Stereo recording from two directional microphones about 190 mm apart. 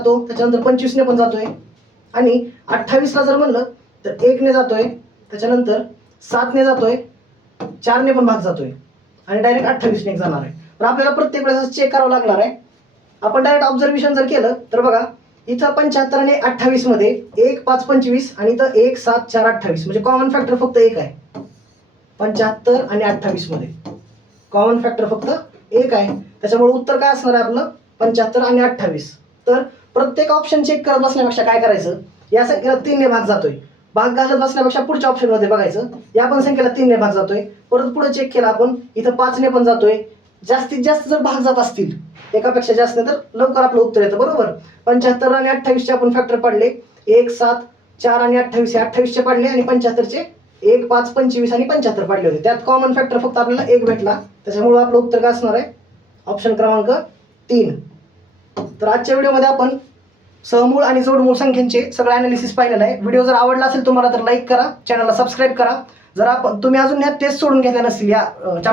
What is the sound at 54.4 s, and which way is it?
Speech, 15° right (ahead or behind).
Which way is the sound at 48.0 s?
15° right (ahead or behind).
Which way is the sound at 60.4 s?
15° right (ahead or behind).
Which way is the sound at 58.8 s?
15° right (ahead or behind).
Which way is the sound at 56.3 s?
15° right (ahead or behind).